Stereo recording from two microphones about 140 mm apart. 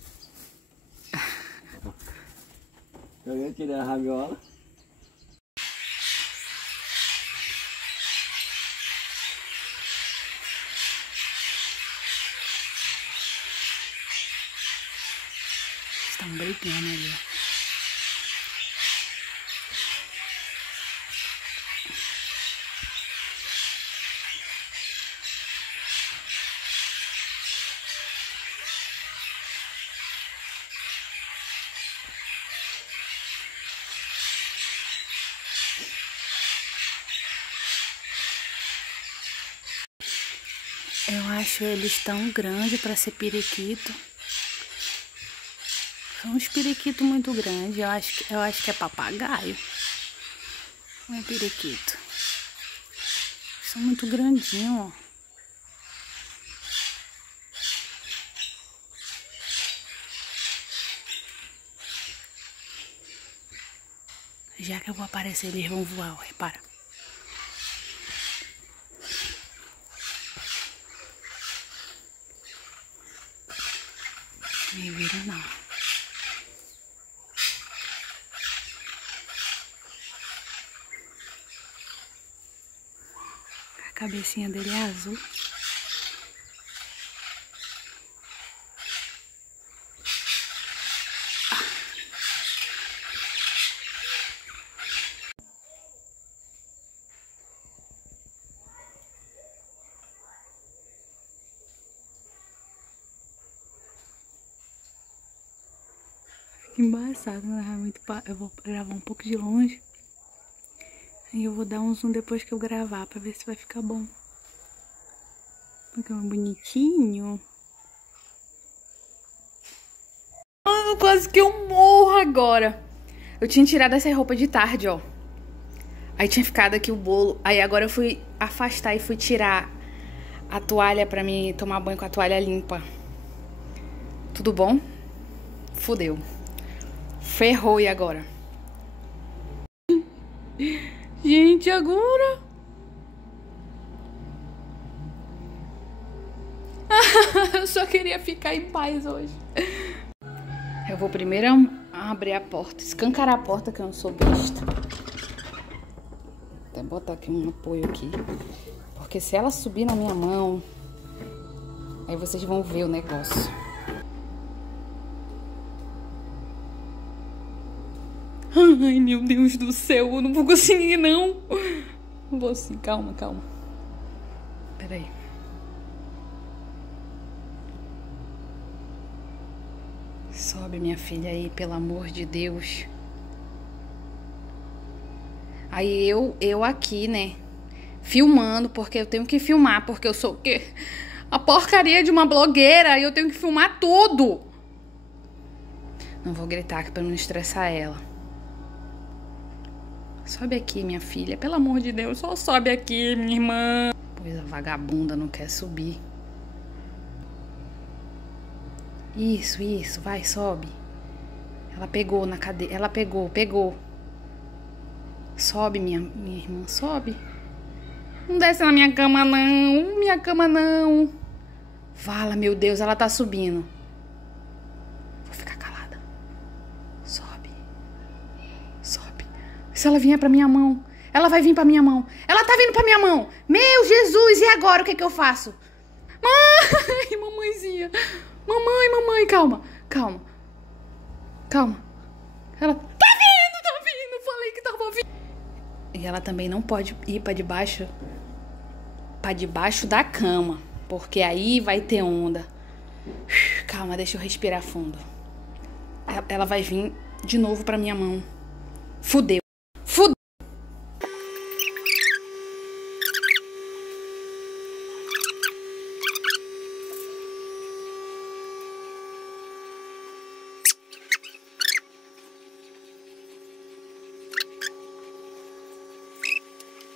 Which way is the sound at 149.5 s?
5° right (ahead or behind).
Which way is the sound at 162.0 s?
40° left (ahead or behind).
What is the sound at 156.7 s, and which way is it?
Speech, 35° left (ahead or behind).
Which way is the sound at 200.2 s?
15° right (ahead or behind).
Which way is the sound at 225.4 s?
20° right (ahead or behind).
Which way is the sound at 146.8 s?
5° left (ahead or behind).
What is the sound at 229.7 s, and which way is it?
A woman's voice, 25° right (ahead or behind).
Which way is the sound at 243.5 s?
20° right (ahead or behind).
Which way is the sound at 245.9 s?
15° right (ahead or behind).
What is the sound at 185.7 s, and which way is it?
Speech, 10° right (ahead or behind).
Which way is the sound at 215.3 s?
20° right (ahead or behind).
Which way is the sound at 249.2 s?
20° right (ahead or behind).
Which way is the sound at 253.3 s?
10° right (ahead or behind).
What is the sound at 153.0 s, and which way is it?
A woman's voice, 15° left (ahead or behind).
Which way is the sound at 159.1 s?
45° left (ahead or behind).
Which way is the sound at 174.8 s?
15° right (ahead or behind).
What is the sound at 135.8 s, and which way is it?
A woman's voice, 10° right (ahead or behind).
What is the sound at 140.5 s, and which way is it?
Speech, 5° right (ahead or behind).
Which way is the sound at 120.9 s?
5° left (ahead or behind).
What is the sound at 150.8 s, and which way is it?
Speech, centre (ahead or behind).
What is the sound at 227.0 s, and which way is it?
Whispering, 25° right (ahead or behind).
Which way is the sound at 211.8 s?
25° right (ahead or behind).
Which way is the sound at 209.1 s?
25° right (ahead or behind).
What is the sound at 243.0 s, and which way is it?
Dog, 55° right (ahead or behind).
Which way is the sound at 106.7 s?
Centre (ahead or behind).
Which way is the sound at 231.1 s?
20° right (ahead or behind).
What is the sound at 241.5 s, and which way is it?
Speech, 25° right (ahead or behind).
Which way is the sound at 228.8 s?
25° right (ahead or behind).